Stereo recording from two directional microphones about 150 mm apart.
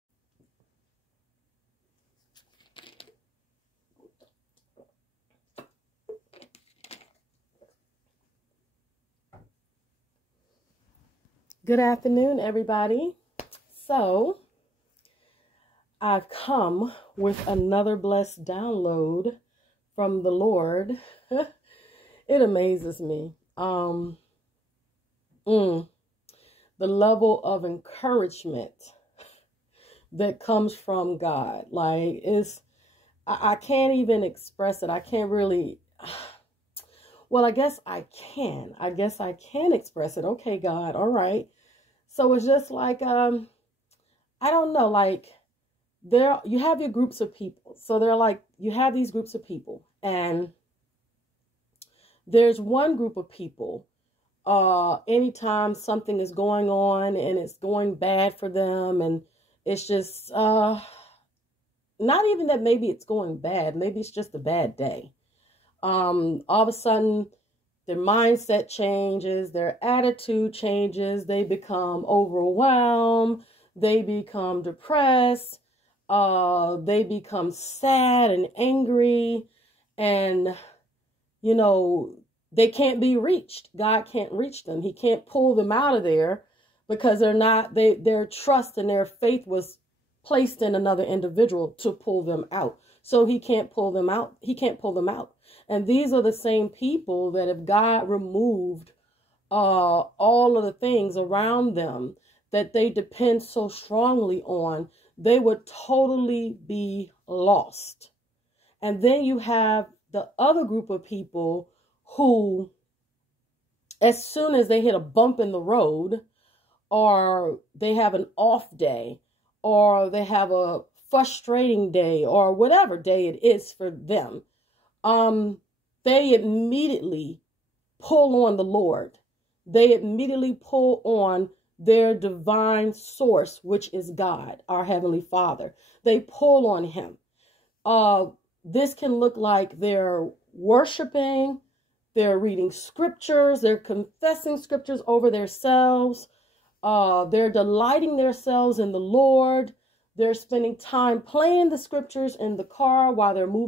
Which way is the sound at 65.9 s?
40° left (ahead or behind).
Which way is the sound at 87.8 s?
40° left (ahead or behind).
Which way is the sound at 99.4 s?
40° left (ahead or behind).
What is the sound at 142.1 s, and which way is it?
Speech, 50° left (ahead or behind).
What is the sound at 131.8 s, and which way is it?
Speech, 45° left (ahead or behind).